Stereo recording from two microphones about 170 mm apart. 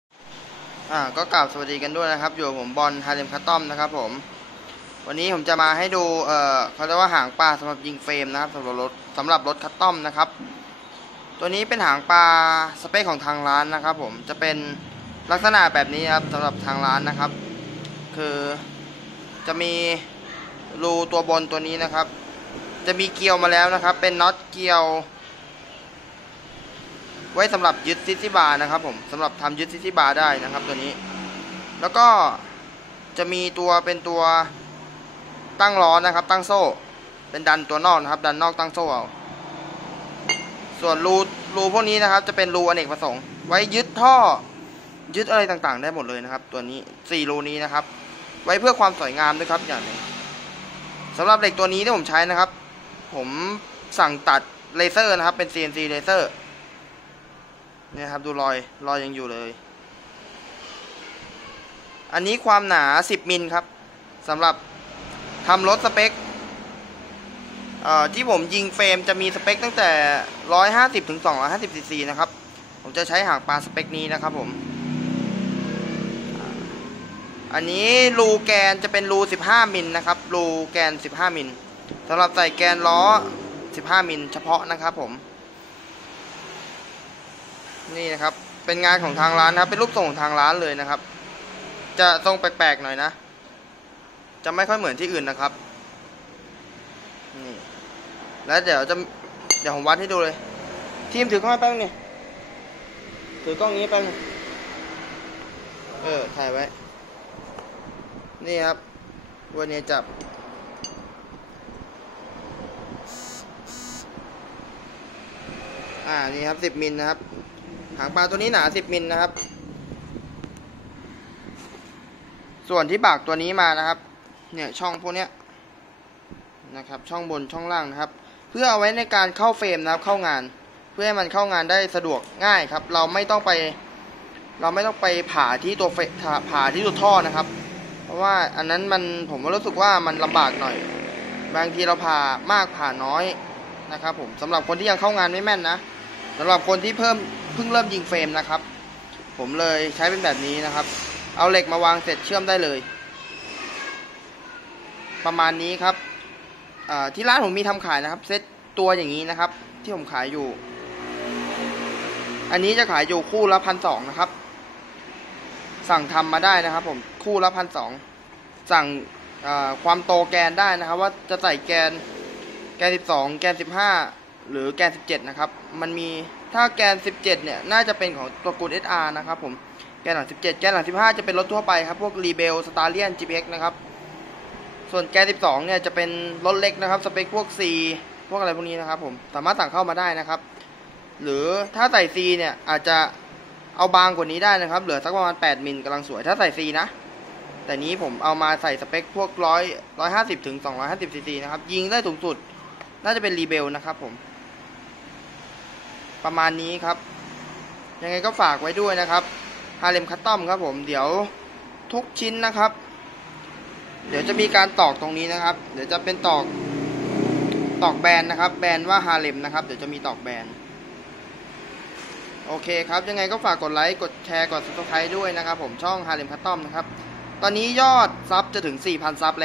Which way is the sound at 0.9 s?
Centre (ahead or behind).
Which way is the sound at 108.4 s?
70° left (ahead or behind).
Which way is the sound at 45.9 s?
Centre (ahead or behind).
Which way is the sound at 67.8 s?
Centre (ahead or behind).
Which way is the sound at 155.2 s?
5° right (ahead or behind).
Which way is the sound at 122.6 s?
Centre (ahead or behind).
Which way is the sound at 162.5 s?
5° right (ahead or behind).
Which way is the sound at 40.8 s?
5° right (ahead or behind).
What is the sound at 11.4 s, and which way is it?
Speech, centre (ahead or behind).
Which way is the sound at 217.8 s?
5° right (ahead or behind).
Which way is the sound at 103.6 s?
35° left (ahead or behind).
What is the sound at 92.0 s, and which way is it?
A man's voice, 5° right (ahead or behind).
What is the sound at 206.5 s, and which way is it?
Speech, 5° right (ahead or behind).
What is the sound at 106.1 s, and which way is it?
Speech, 50° left (ahead or behind).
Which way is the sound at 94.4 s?
5° right (ahead or behind).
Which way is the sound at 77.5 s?
Centre (ahead or behind).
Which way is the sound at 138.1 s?
Centre (ahead or behind).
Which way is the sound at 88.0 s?
Centre (ahead or behind).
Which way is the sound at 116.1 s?
65° left (ahead or behind).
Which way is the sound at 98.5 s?
Centre (ahead or behind).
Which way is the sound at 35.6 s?
Centre (ahead or behind).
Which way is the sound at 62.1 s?
Centre (ahead or behind).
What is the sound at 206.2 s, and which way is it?
A man's voice, 5° right (ahead or behind).